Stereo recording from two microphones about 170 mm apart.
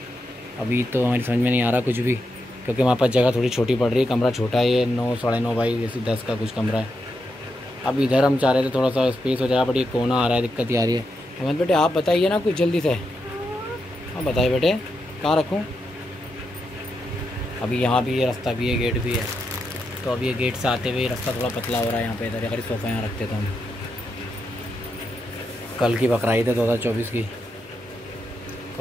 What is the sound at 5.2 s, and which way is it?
Speech, 25° left (ahead or behind).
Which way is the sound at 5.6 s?
5° right (ahead or behind).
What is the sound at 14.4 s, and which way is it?
Speech, centre (ahead or behind).